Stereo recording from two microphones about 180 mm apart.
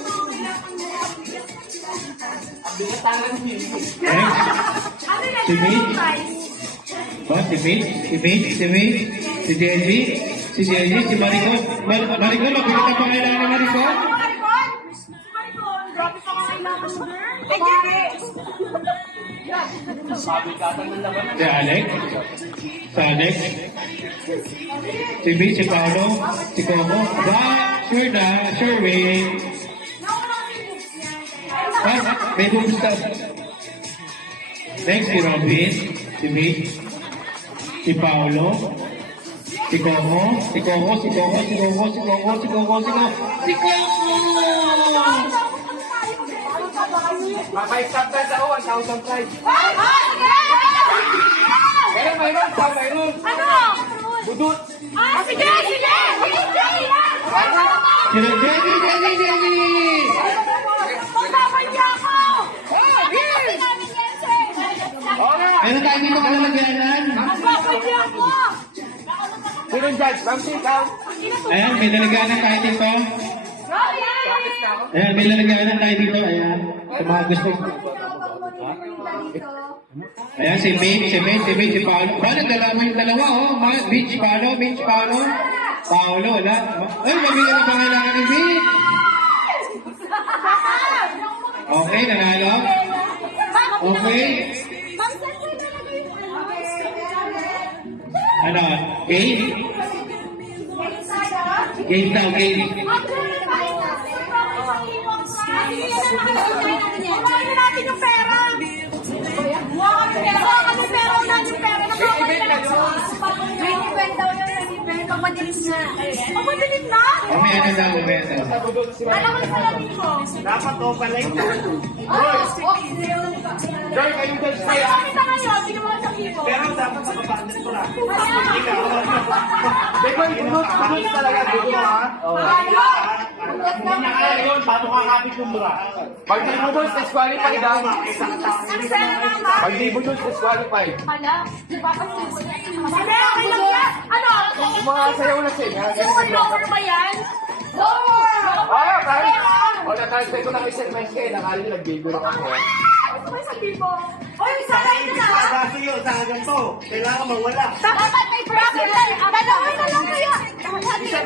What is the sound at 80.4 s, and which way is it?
A man's voice, 55° right (ahead or behind).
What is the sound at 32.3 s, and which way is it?
A man's voice, 55° right (ahead or behind).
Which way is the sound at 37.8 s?
60° right (ahead or behind).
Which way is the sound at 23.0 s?
55° right (ahead or behind).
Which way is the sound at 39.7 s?
60° right (ahead or behind).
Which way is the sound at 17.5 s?
35° left (ahead or behind).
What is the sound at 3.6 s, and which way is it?
Speech, 60° right (ahead or behind).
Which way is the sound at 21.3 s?
60° right (ahead or behind).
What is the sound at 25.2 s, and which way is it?
A man's voice, 60° right (ahead or behind).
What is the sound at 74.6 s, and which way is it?
A man's voice, 60° right (ahead or behind).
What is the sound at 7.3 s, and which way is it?
Speech, 60° right (ahead or behind).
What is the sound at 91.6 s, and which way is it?
Speech, 60° right (ahead or behind).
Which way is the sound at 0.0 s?
60° right (ahead or behind).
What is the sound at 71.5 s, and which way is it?
A man's voice, 55° right (ahead or behind).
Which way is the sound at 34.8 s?
55° right (ahead or behind).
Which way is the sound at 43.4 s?
60° right (ahead or behind).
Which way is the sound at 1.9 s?
60° right (ahead or behind).